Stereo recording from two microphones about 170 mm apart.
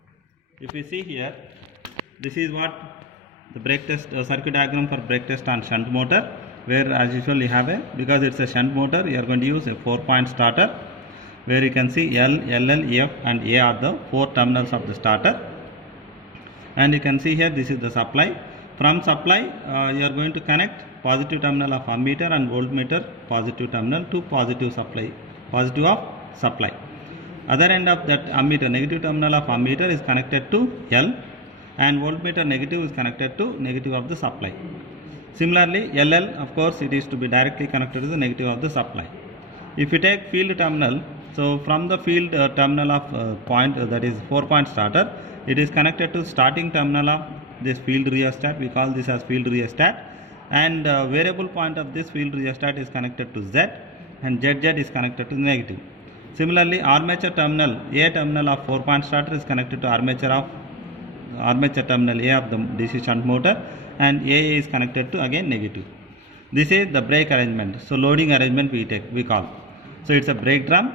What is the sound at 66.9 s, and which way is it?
A man's voice, 50° right (ahead or behind).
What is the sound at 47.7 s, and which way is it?
A man's voice, 45° right (ahead or behind).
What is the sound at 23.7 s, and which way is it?
A man's voice, 55° right (ahead or behind).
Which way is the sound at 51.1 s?
50° right (ahead or behind).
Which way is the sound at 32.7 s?
55° right (ahead or behind).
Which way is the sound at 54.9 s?
45° right (ahead or behind).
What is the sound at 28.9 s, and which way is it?
A man's voice, 50° right (ahead or behind).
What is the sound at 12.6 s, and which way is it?
A man's voice, 55° right (ahead or behind).